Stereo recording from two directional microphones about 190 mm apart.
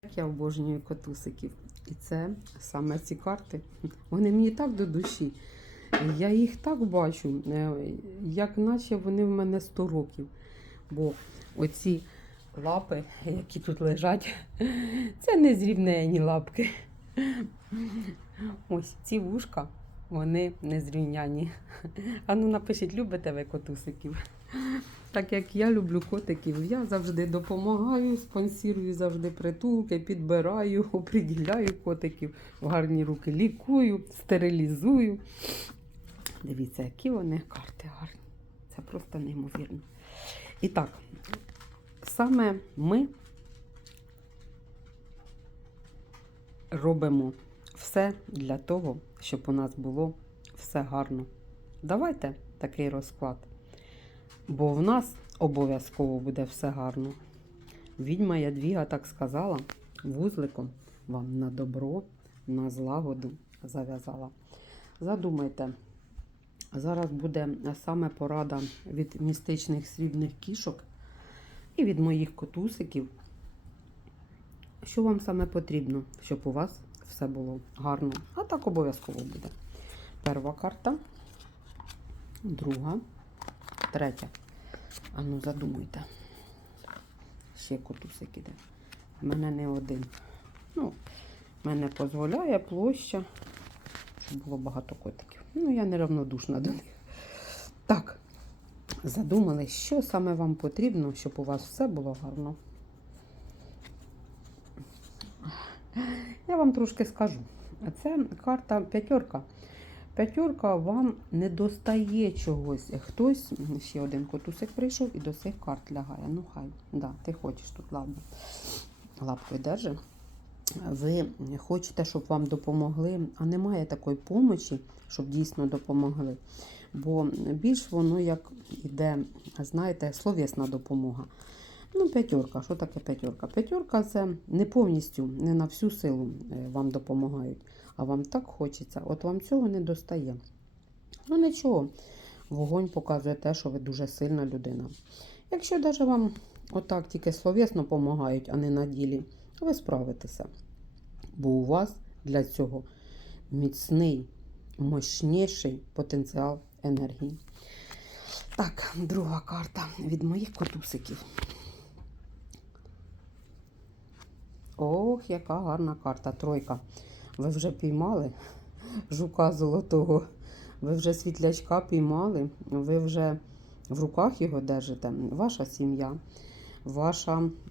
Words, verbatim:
Я обожнюю котусиків. І це саме ці карти. Вони мені так до душі. Я їх так бачу, як наче вони в мене сто років. Бо оці лапи, які тут лежать, це не зрівняні лапки. Ось ці вушка, вони не зрівняні. А ну напишіть, любите ви котусиків? Так як я люблю котиків, я завжди допомагаю, спонсорую завжди притулки, підбираю, оприділяю котиків в гарні руки, лікую, стерилізую. Дивіться, які вони карти гарні. Це просто неймовірно. І так, саме ми робимо все для того, щоб у нас було все гарно. Давайте такий розклад. Бо в нас обов'язково буде все гарно. Відьма Ядвіга так сказала, вузликом вам на добро, на злагоду зав'язала. Задумайте, зараз буде саме порада від містичних срібних кішок і від моїх котусиків. Що вам саме потрібно, щоб у вас все було гарно. А так обов'язково буде. Перша карта, друга, третя. А ну задумайте. Ще котусик іде. У мене не один. Ну, мене дозволяє площа, щоб було багато котиків. Ну, я неравнодушна до них. Так, задумали, що саме вам потрібно, щоб у вас все було гарно. Я вам трошки скажу. Це карта п'ятерка. П'ятерка вам не достає чогось. Хтось, ще один котусик прийшов і до цих карт лягає. Ну хай, да, ти хочеш тут, ладно. Лапкою держи. Ви хочете, щоб вам допомогли, а немає такої помочі, щоб дійсно допомогли. Бо більш воно як іде, знаєте, словесна допомога. Ну, п'ятерка. Що таке п'ятерка? П'ятерка – це не повністю, не на всю силу вам допомагають. А вам так хочеться. От вам цього не достає. Ну, нічого. Вогонь показує те, що ви дуже сильна людина. Якщо навіть вам отак тільки словесно допомагають, а не на ділі, ви справитеся. Бо у вас для цього міцний, мощніший потенціал енергії. Так, друга карта від моїх котусиків. Ох, яка гарна карта. Тройка. Ви вже піймали жука золотого, ви вже світлячка піймали, ви вже в руках його держите. Ваша сім'я, ваша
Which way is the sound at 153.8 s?
20° right (ahead or behind).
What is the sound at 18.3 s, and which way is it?
Speech, 10° right (ahead or behind).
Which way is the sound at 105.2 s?
20° right (ahead or behind).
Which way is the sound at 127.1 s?
15° right (ahead or behind).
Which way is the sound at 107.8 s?
15° right (ahead or behind).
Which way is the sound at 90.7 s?
5° right (ahead or behind).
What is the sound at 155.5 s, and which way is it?
Speech, 20° right (ahead or behind).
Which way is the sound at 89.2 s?
15° right (ahead or behind).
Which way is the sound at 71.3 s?
10° right (ahead or behind).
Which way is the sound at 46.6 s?
Centre (ahead or behind).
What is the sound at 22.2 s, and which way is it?
Speech, 10° right (ahead or behind).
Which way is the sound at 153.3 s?
20° right (ahead or behind).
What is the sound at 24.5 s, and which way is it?
Speech, centre (ahead or behind).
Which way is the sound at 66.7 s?
15° right (ahead or behind).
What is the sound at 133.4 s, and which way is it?
Speech, 20° right (ahead or behind).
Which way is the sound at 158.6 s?
20° right (ahead or behind).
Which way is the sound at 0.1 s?
20° right (ahead or behind).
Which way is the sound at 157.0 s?
25° right (ahead or behind).